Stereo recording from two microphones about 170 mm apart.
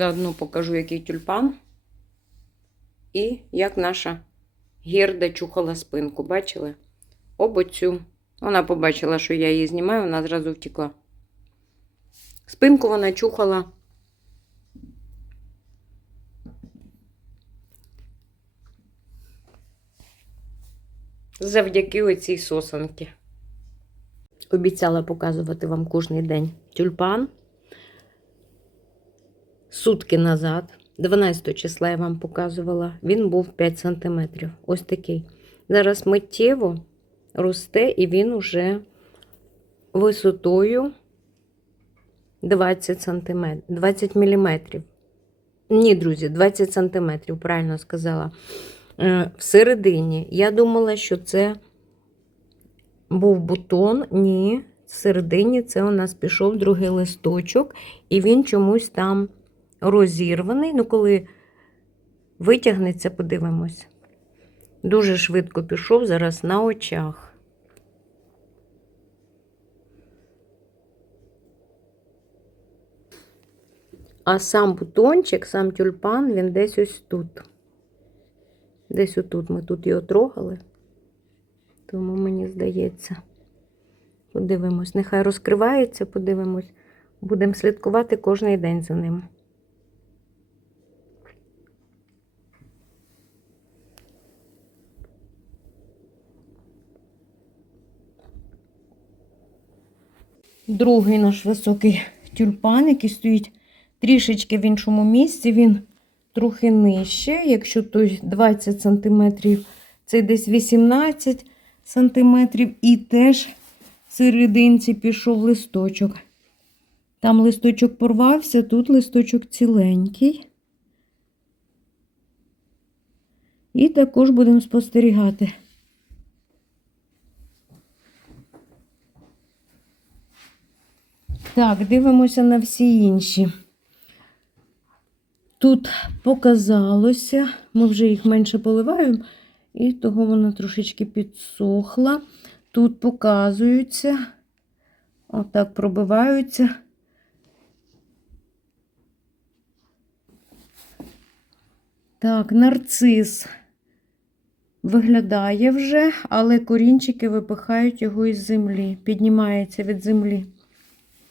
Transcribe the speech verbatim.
Заодно покажу, який тюльпан. І як наша гірда чухала спинку. Бачили? Обоцю. Вона побачила, що я її знімаю, вона зразу втекла. Спинку вона чухала завдяки оцій сосанці. Обіцяла показувати вам кожен день тюльпан. Сутки назад, дванадцятого числа я вам показувала, він був п'ять сантиметрів. Ось такий. Зараз миттєво росте і він уже висотою двадцять сантиметрів, двадцять міліметрів. Ні, друзі, двадцять сантиметрів, правильно сказала. Всередині я думала, що це був бутон. Ні, всередині це у нас пішов другий листочок, і він чомусь там розірваний. Ну, коли витягнеться, подивимось. Дуже швидко пішов зараз на очах. А сам бутончик, сам тюльпан, він десь ось тут. Десь отут ми тут його трогали. Тому мені здається. Подивимось. Нехай розкривається, подивимось. Будемо слідкувати кожен день за ним. Другий наш високий тюльпан, який стоїть трішечки в іншому місці, він трохи нижче. Якщо той двадцять сантиметрів, це десь вісімнадцять сантиметрів. І теж в серединці пішов листочок. Там листочок порвався, тут листочок ціленький. І також будемо спостерігати. Так, дивимося на всі інші. Тут показалося, ми вже їх менше поливаємо, і того вона трошечки підсохла. Тут показуються, отак пробиваються. Так, нарцис виглядає вже, але корінчики випихають його із землі, піднімається від землі.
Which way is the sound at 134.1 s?
25° left (ahead or behind).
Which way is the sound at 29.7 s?
30° left (ahead or behind).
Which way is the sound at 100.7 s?
30° left (ahead or behind).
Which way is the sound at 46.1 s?
20° left (ahead or behind).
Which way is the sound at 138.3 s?
30° left (ahead or behind).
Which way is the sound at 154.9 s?
10° left (ahead or behind).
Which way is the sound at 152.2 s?
15° left (ahead or behind).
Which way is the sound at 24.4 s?
20° left (ahead or behind).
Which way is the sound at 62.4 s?
10° left (ahead or behind).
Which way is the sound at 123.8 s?
30° left (ahead or behind).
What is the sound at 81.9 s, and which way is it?
Speech, 20° left (ahead or behind).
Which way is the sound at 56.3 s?
35° left (ahead or behind).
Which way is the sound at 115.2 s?
30° left (ahead or behind).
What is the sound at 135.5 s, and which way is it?
Speech, 25° left (ahead or behind).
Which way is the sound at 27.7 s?
25° left (ahead or behind).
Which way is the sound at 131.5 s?
35° left (ahead or behind).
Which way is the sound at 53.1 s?
20° left (ahead or behind).